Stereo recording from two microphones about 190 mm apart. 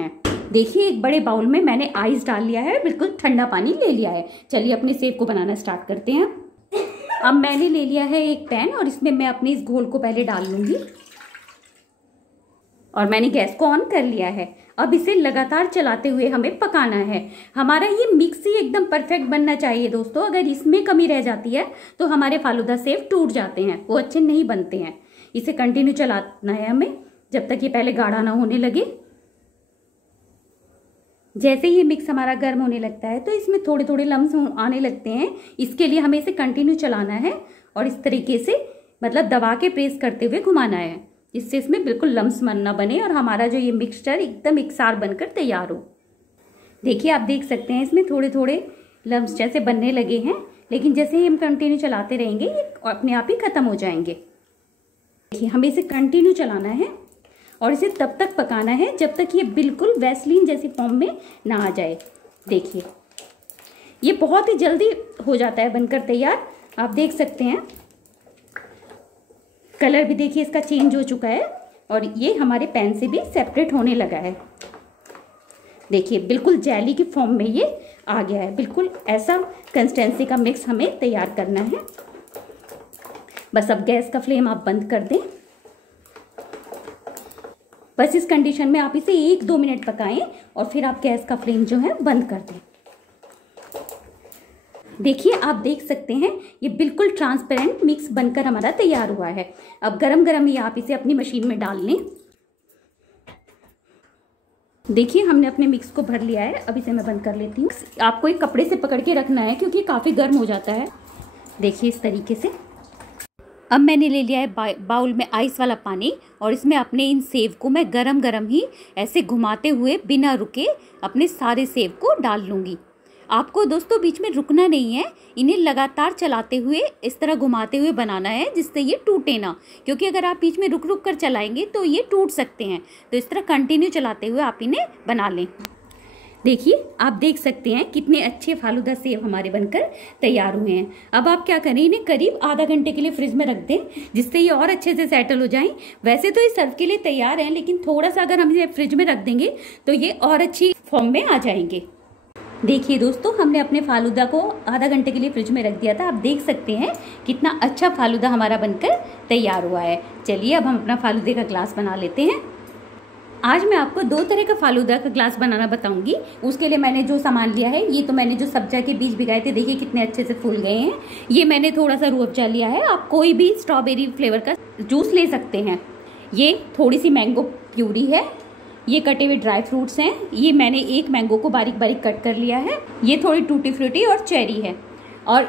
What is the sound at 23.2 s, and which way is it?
A woman's voice, 20° left (ahead or behind).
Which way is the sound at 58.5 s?
25° left (ahead or behind).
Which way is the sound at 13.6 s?
15° left (ahead or behind).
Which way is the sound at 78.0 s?
25° left (ahead or behind).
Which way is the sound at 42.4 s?
25° left (ahead or behind).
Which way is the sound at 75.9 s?
25° left (ahead or behind).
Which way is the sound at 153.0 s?
20° left (ahead or behind).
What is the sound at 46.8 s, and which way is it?
A woman's voice, centre (ahead or behind).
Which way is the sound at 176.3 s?
35° right (ahead or behind).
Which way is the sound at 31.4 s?
5° right (ahead or behind).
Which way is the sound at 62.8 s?
15° left (ahead or behind).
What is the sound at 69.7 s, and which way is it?
A woman's voice, 30° left (ahead or behind).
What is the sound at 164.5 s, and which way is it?
A woman's voice, 40° right (ahead or behind).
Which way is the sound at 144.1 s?
55° right (ahead or behind).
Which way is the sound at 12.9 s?
5° right (ahead or behind).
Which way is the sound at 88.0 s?
20° left (ahead or behind).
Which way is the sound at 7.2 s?
10° left (ahead or behind).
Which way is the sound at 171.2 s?
40° right (ahead or behind).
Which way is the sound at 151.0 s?
35° right (ahead or behind).